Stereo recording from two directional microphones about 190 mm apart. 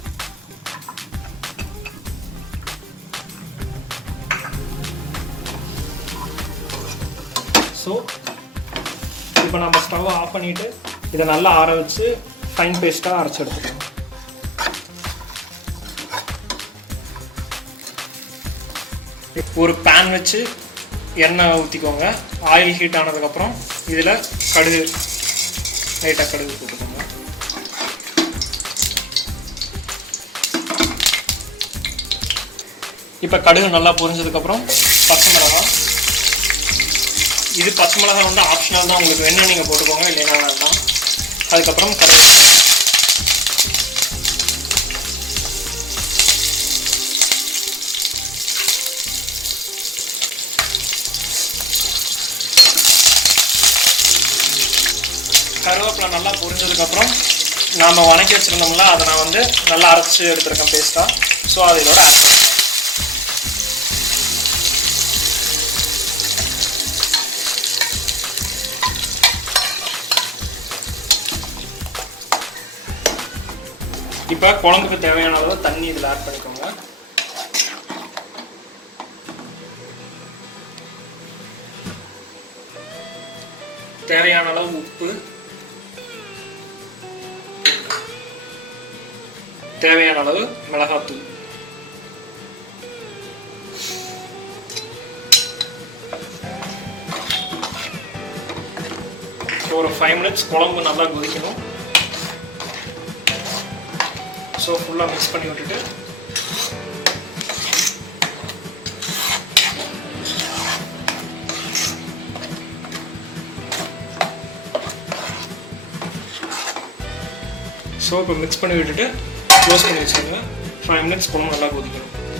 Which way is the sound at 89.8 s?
45° right (ahead or behind).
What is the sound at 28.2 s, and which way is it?
Music, centre (ahead or behind).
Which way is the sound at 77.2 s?
Centre (ahead or behind).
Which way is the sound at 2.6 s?
Centre (ahead or behind).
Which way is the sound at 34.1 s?
Centre (ahead or behind).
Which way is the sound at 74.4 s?
35° left (ahead or behind).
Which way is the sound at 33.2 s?
35° left (ahead or behind).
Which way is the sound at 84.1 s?
45° right (ahead or behind).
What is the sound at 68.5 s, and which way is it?
Frying, centre (ahead or behind).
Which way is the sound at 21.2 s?
50° left (ahead or behind).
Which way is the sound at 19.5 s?
50° left (ahead or behind).